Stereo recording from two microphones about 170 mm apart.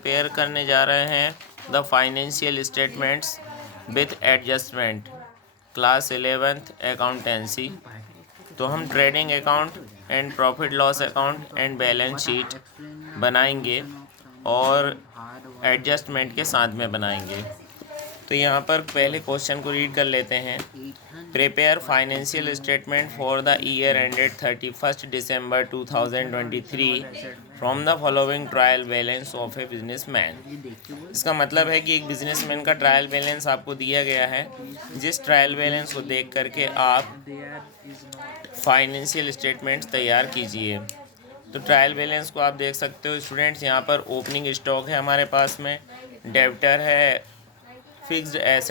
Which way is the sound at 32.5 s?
25° left (ahead or behind).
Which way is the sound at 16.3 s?
20° left (ahead or behind).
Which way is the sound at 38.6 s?
25° left (ahead or behind).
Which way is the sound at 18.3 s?
20° left (ahead or behind).